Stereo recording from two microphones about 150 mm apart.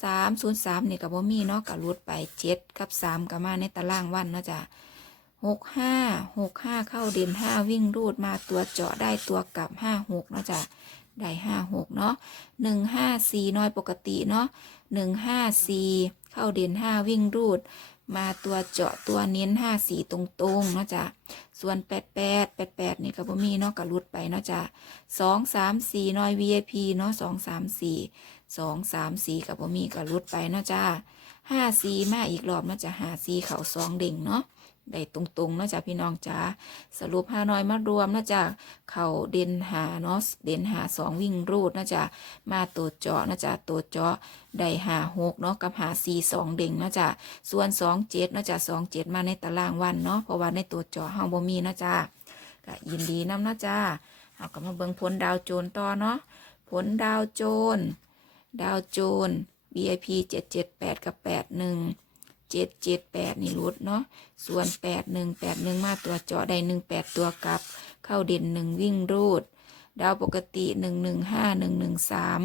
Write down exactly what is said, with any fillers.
สามศูนย์สามนี่กับบ่มีเนาะกับรุดไปเจ็ดกับสามกับมาในตารางวันเนาะจ้ะหกห้าหกห้าเข้าเด่นห้าวิ่งรูดมาตัวเจาะได้ตัวกลับห้าหกเนาะจ้ะได้ห้าหกเนาะหนึ่งห้าสี่น้อยปกติเนาะหนึ่งห้าสี่เข้าเด่นห้าวิ่งรูดมาตัวเจาะตัวเน้นห้าสี่ตรงๆเนาะจ้ะส่วนแปดแปดแปดแปดนี่กับบ่มีเนาะกับรุดไปเนาะจ้ะสองสามสี่น้อย วี ไอ พี เนาะสองสามสี่สองสามสี่กับบ่มีกับรุดไปเนาะจ้ะห้าสี่มาอีกรอบเนาะจ้ะห้าสี่เข่าสองเด้งเนาะได้ตรงๆเนาะจ้ะพี่น้องจ้าสรุปห้าน้อยมารวมเนาะจ้ะเข่าเด่นหาเนาะเด่นหาสองวิ่งรูดเนาะจ้ะมาตัวเจาะเนาะจ้ะตัวเจาะได้หาหกเนาะกับหาสี่สองเด้งเนาะจ้ะส่วนสองเจ็ดเนาะจ้ะสองเจ็ดมาในตารางวันเนาะเพราะว่าในตัวเจาะห้องบ่มีเนาะจ้ะก็ยินดีนำเนาะจ้ะเอากลับมาเบิ่งผลดาวโจนต่อเนาะผลดาวโจนดาวโจน วี ไอ พี เจ็ดเจ็ดแปดกับแปดหนึ่งเจ็ดเจ็ดแปดนี่รุดเนาะส่วนแปดหนึ่งแปดหนึ่งมาตัวเจาะได้หนึ่งแปดตัวกลับเข้าเด่นหนึ่งวิ่งรูดดาวปกติหนึ่งหนึ่งห้าหนึ่งหนึ่งสาม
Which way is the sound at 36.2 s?
35° left (ahead or behind).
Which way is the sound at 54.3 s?
10° left (ahead or behind).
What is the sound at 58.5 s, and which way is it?
Speech, 40° left (ahead or behind).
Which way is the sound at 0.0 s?
35° left (ahead or behind).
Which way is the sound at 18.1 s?
35° left (ahead or behind).